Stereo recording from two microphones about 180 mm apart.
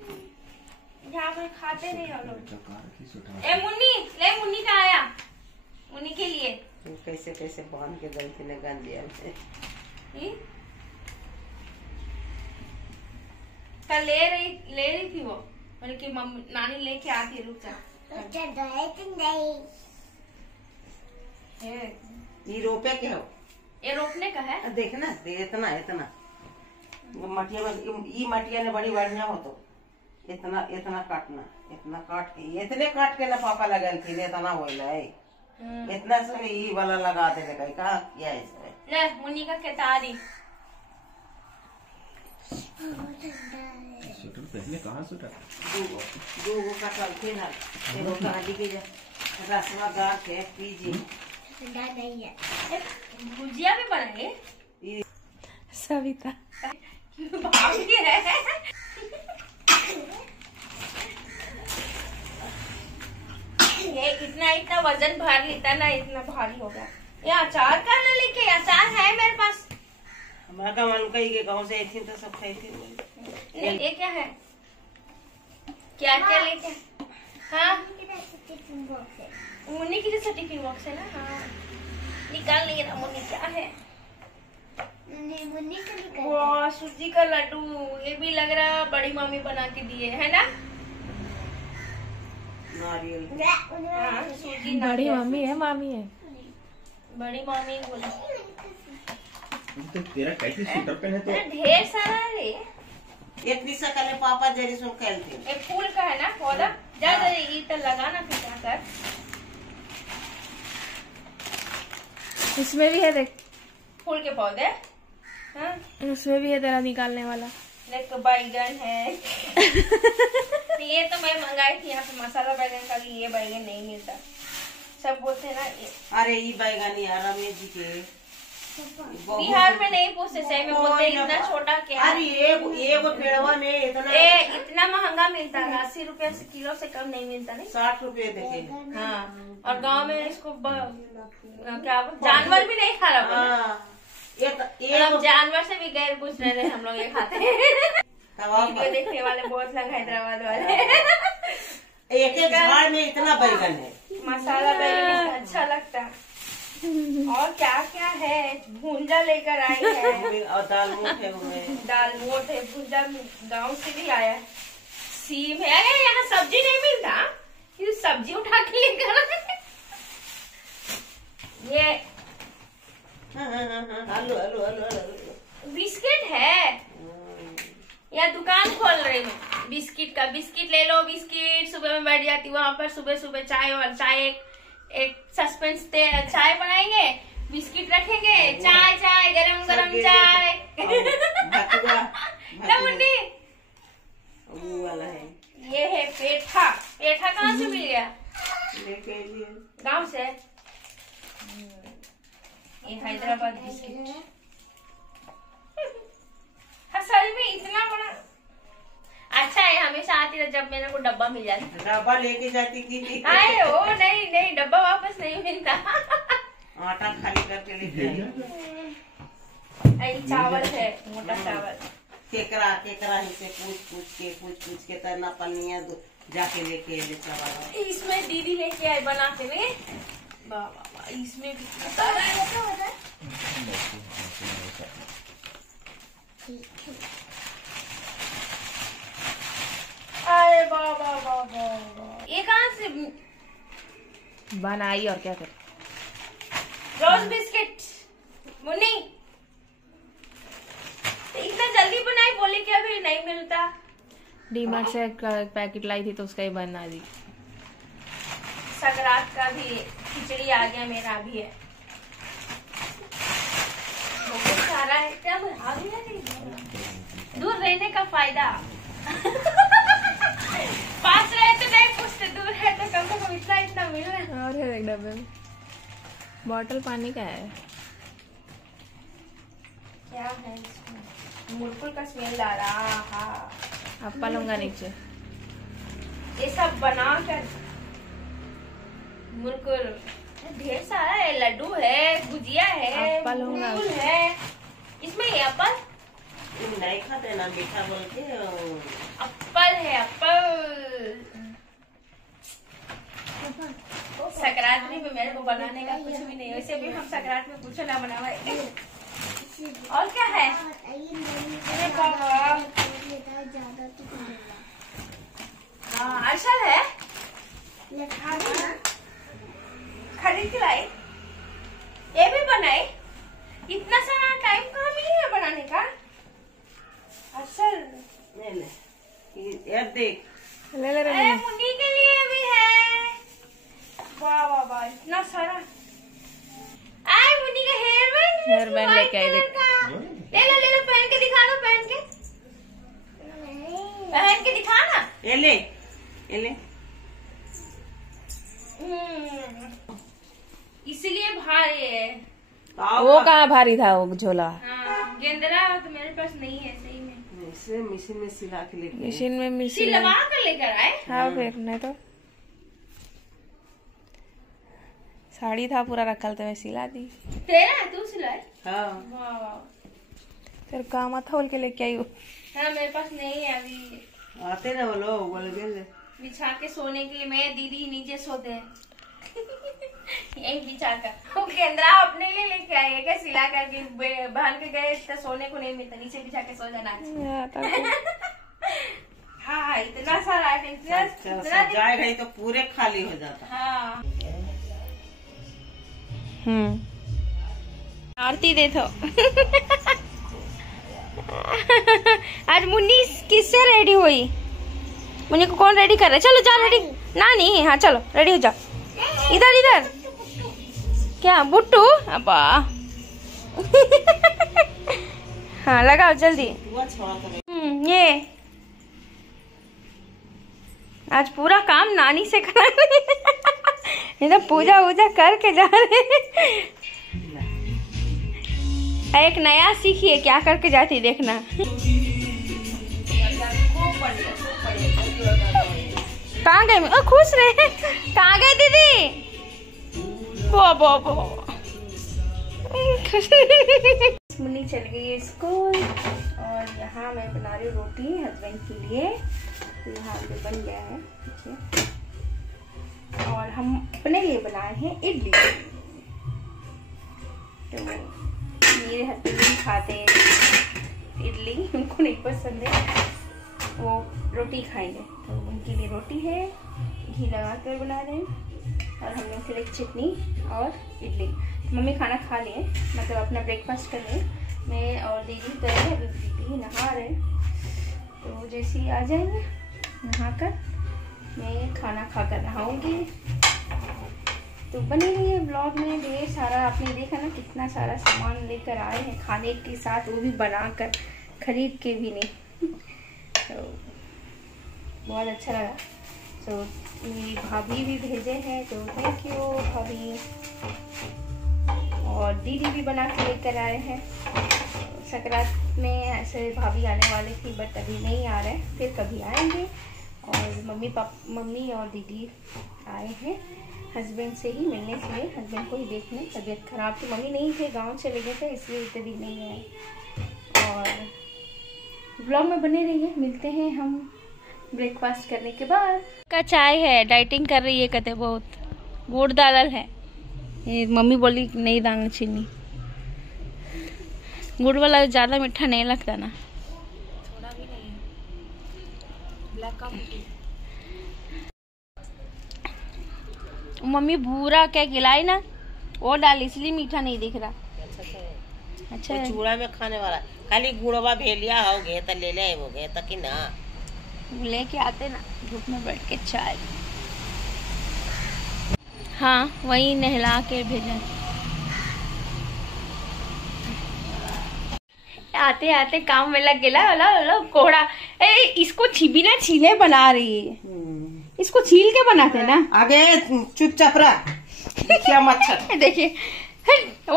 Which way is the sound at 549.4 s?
25° right (ahead or behind).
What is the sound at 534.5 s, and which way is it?
Speech, centre (ahead or behind).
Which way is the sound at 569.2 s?
5° left (ahead or behind).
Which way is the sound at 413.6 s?
20° right (ahead or behind).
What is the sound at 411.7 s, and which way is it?
Speech, 10° right (ahead or behind).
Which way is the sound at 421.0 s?
5° left (ahead or behind).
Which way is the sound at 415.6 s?
Centre (ahead or behind).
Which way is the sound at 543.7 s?
Centre (ahead or behind).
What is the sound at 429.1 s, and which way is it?
A woman's voice, 10° right (ahead or behind).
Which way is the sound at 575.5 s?
Centre (ahead or behind).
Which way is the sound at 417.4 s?
5° right (ahead or behind).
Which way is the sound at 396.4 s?
Centre (ahead or behind).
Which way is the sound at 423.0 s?
15° right (ahead or behind).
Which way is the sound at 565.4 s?
Centre (ahead or behind).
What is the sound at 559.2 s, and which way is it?
A woman's voice, centre (ahead or behind).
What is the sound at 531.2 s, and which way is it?
Speech, centre (ahead or behind).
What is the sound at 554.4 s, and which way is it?
A woman's voice, 5° left (ahead or behind).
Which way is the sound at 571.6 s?
5° right (ahead or behind).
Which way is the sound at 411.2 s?
25° right (ahead or behind).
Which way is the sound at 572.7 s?
55° left (ahead or behind).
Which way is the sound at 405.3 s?
5° right (ahead or behind).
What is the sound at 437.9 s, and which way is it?
A child's voice, 20° right (ahead or behind).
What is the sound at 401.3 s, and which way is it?
A woman's voice, 5° right (ahead or behind).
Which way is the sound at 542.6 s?
Centre (ahead or behind).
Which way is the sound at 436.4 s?
20° right (ahead or behind).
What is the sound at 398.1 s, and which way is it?
A woman's voice, 5° left (ahead or behind).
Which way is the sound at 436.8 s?
5° right (ahead or behind).